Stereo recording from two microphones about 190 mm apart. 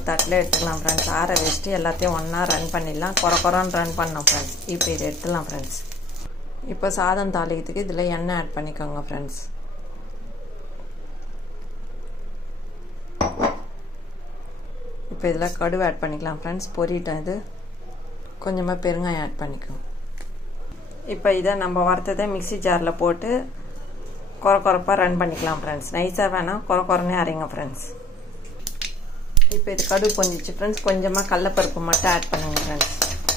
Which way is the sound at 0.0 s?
10° left (ahead or behind).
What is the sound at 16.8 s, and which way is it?
A woman's voice, 20° left (ahead or behind).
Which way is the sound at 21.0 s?
10° left (ahead or behind).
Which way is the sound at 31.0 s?
15° left (ahead or behind).